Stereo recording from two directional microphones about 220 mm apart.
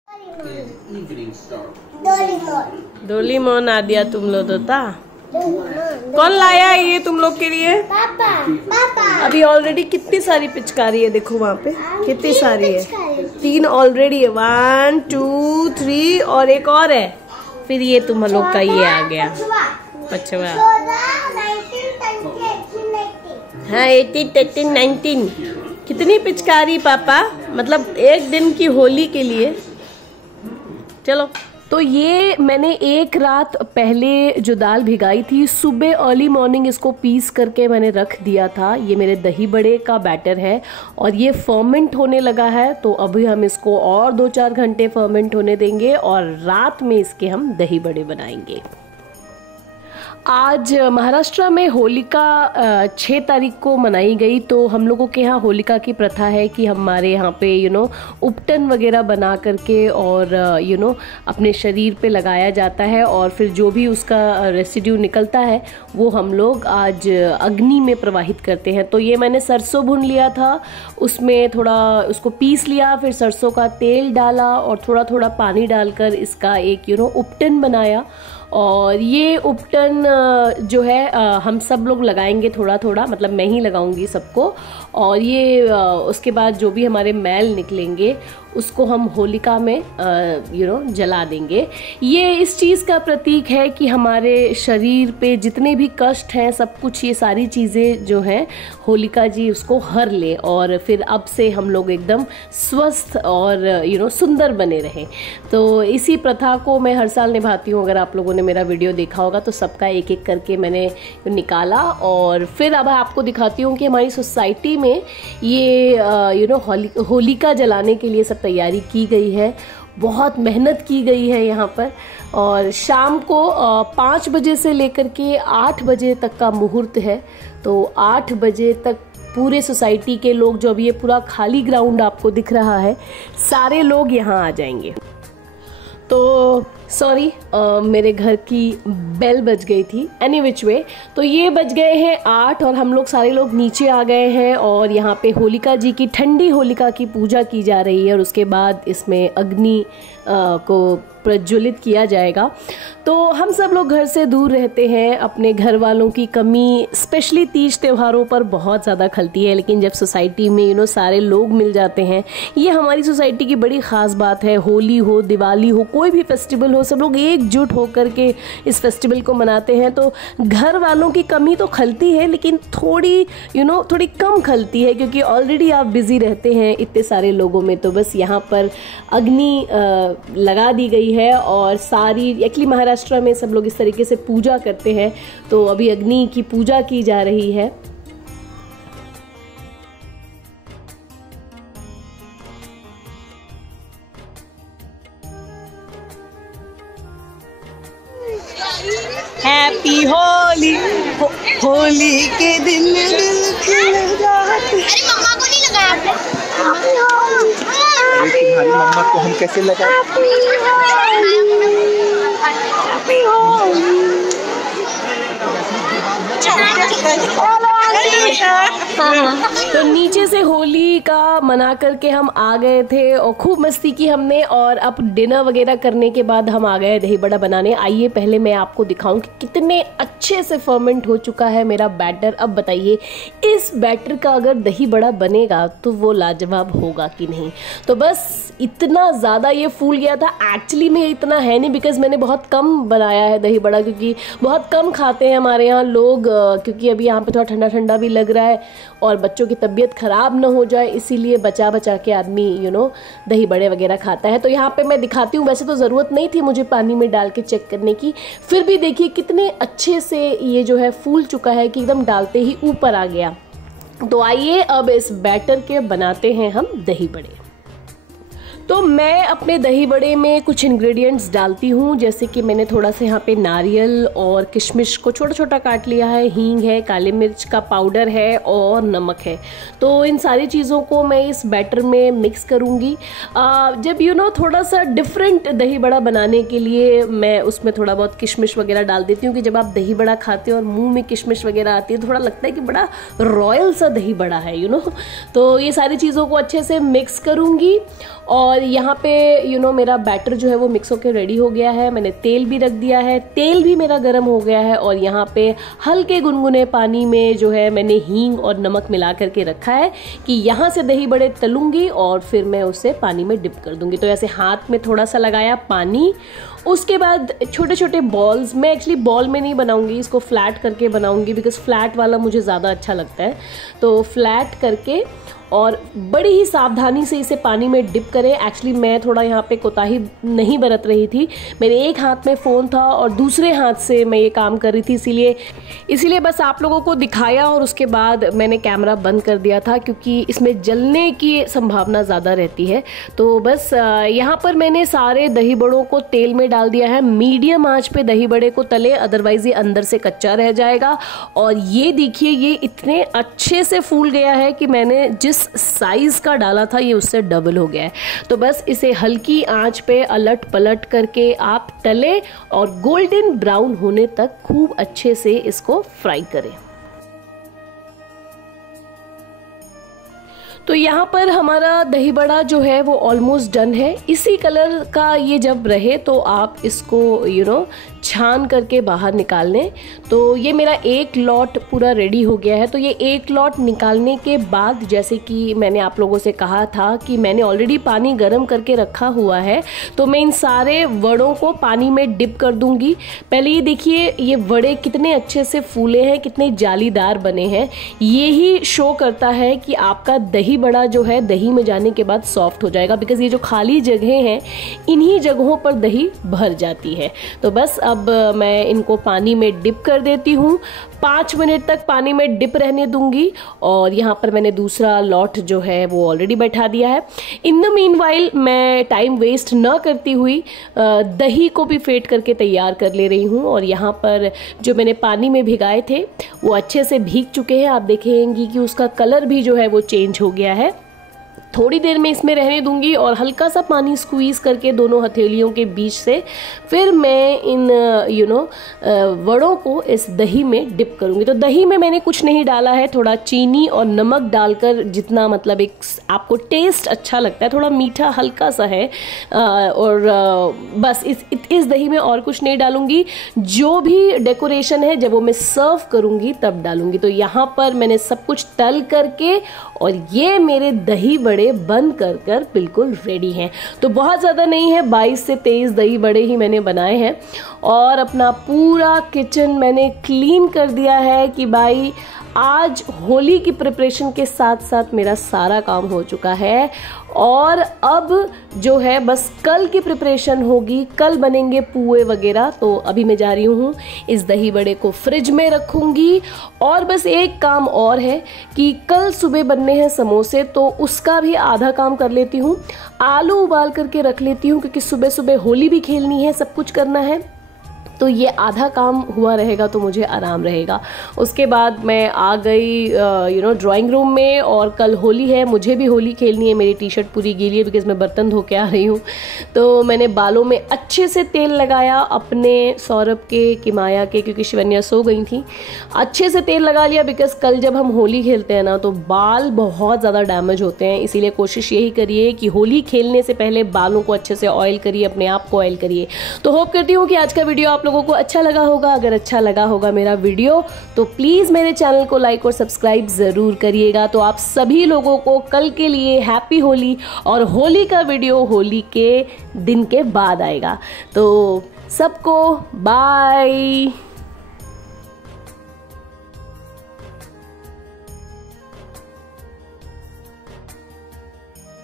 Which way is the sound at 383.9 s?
30° right (ahead or behind).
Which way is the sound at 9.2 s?
5° left (ahead or behind).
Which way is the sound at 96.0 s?
35° right (ahead or behind).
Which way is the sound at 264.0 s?
35° right (ahead or behind).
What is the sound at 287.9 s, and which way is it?
Speech, 40° right (ahead or behind).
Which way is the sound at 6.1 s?
Centre (ahead or behind).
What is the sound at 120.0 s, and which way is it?
A woman's voice, 20° right (ahead or behind).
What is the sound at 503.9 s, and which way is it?
A woman's voice, 25° right (ahead or behind).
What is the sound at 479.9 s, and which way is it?
A woman's voice, 15° right (ahead or behind).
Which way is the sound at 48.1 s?
35° right (ahead or behind).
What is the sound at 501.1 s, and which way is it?
A woman's voice, 10° right (ahead or behind).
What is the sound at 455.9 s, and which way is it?
A woman's voice, 15° right (ahead or behind).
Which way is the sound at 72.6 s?
35° right (ahead or behind).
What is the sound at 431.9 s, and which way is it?
A woman's voice, 25° right (ahead or behind).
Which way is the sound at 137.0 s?
45° right (ahead or behind).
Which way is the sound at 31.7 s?
45° right (ahead or behind).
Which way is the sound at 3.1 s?
5° right (ahead or behind).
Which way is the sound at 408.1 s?
25° right (ahead or behind).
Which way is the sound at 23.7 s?
5° left (ahead or behind).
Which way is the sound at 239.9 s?
30° right (ahead or behind).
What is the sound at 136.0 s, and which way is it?
A woman's voice, 30° right (ahead or behind).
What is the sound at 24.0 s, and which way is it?
A woman's voice, 5° left (ahead or behind).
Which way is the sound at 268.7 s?
45° right (ahead or behind).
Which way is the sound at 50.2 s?
50° right (ahead or behind).